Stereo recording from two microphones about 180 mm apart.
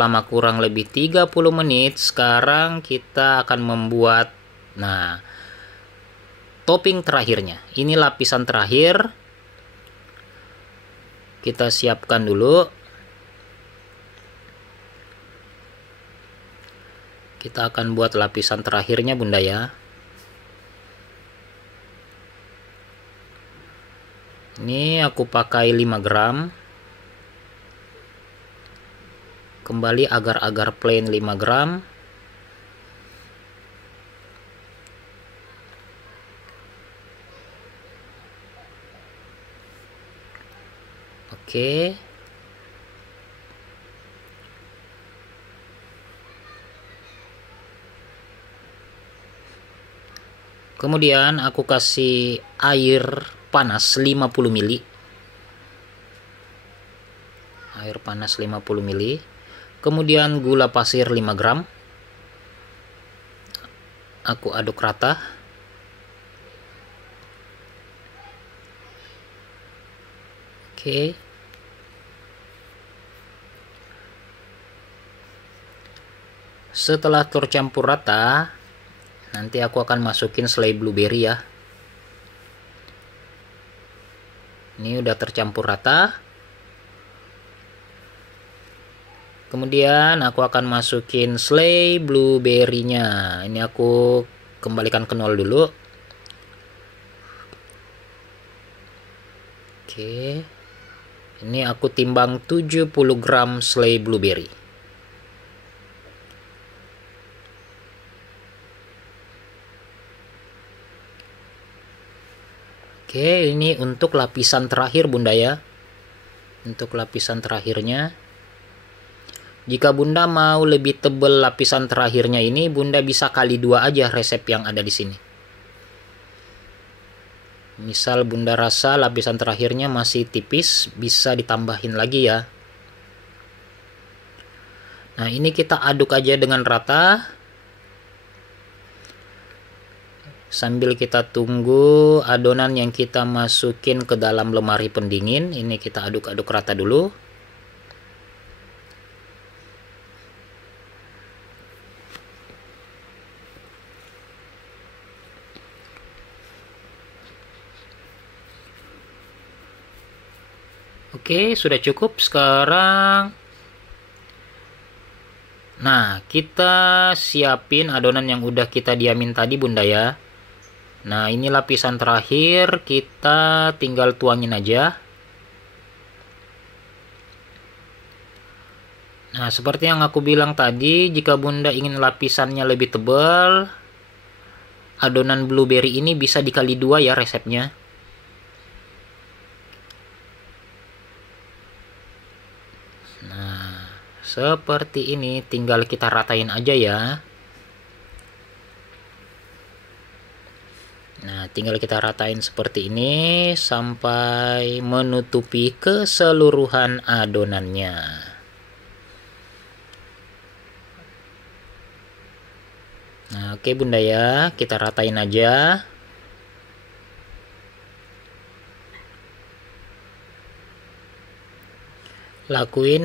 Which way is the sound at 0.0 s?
15° left (ahead or behind).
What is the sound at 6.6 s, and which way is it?
Speech, 20° left (ahead or behind).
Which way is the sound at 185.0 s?
15° left (ahead or behind).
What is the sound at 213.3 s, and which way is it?
Speech, 20° left (ahead or behind).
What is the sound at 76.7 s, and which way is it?
Speech, 20° left (ahead or behind).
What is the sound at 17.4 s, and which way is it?
Speech, 20° left (ahead or behind).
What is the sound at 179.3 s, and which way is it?
Speech, 10° left (ahead or behind).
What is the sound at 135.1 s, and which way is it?
Speech, 20° left (ahead or behind).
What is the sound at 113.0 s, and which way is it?
Speech, 20° left (ahead or behind).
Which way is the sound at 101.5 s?
15° left (ahead or behind).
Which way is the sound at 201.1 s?
20° left (ahead or behind).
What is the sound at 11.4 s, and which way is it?
Speech, 20° left (ahead or behind).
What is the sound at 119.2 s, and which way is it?
Speech, 15° left (ahead or behind).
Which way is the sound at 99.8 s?
20° left (ahead or behind).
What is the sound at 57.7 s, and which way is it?
Speech, 20° left (ahead or behind).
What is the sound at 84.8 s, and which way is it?
Speech, 15° left (ahead or behind).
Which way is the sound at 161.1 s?
10° left (ahead or behind).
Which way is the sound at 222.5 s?
20° left (ahead or behind).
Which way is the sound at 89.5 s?
15° left (ahead or behind).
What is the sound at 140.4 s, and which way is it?
Speech, 15° left (ahead or behind).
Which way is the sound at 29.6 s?
20° left (ahead or behind).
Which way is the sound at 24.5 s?
20° left (ahead or behind).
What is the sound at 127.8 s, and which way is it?
Speech, 20° left (ahead or behind).